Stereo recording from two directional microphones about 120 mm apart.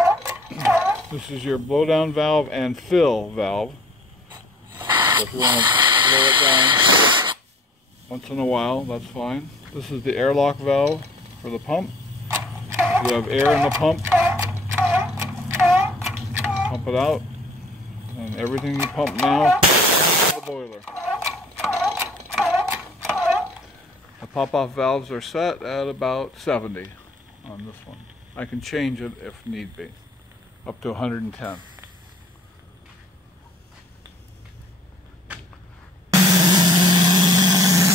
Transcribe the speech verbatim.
This is your blow down valve and fill valve. So if you want to blow it down once in a while, that's fine. This is the airlock valve for the pump. You have air in the pump. Pump it out. And everything you pump now goes to the boiler. The pop-off valves are set at about seventy on this one. I can change it if need be, up to one hundred ten.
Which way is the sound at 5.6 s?
40° right (ahead or behind).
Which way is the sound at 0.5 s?
5° right (ahead or behind).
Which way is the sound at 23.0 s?
Centre (ahead or behind).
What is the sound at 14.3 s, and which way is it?
Clock, 15° right (ahead or behind).